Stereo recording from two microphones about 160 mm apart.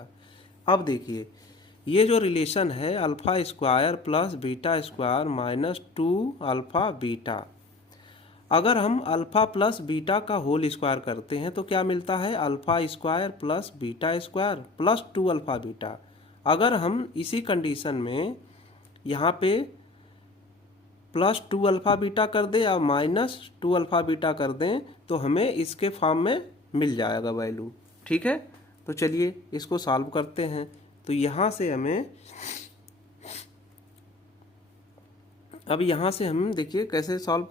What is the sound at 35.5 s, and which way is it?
Speech, 40° left (ahead or behind).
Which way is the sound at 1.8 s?
35° left (ahead or behind).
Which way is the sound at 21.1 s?
35° left (ahead or behind).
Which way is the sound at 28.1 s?
5° left (ahead or behind).